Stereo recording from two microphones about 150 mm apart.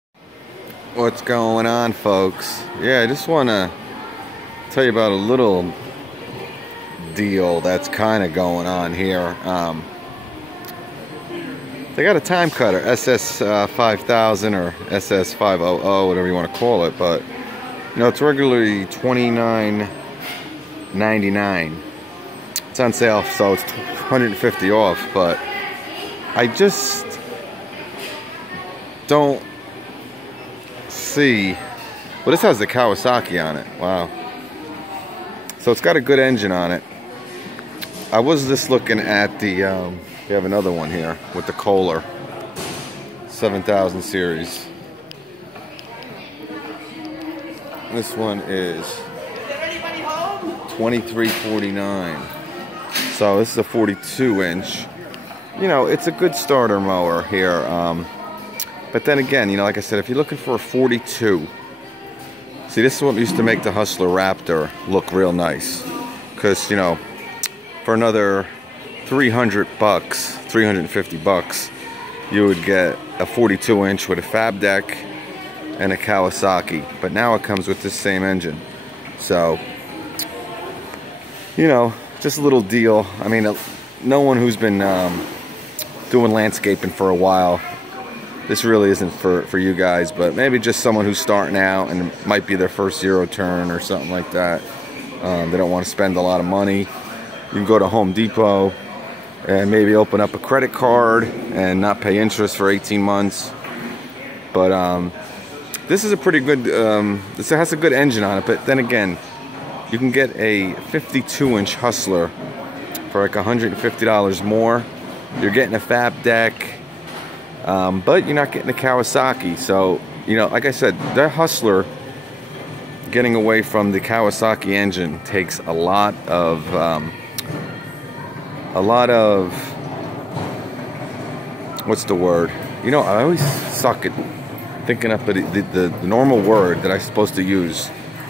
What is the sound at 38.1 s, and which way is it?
Speech, 10° right (ahead or behind).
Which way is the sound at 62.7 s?
Centre (ahead or behind).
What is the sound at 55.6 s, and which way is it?
Speech, 15° right (ahead or behind).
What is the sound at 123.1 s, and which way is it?
Speech, 10° right (ahead or behind).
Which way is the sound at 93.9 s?
30° right (ahead or behind).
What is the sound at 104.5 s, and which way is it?
Speech, 10° right (ahead or behind).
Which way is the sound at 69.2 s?
Centre (ahead or behind).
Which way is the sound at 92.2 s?
5° right (ahead or behind).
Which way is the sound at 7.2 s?
5° right (ahead or behind).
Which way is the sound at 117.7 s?
10° right (ahead or behind).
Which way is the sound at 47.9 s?
10° left (ahead or behind).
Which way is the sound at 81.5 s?
15° right (ahead or behind).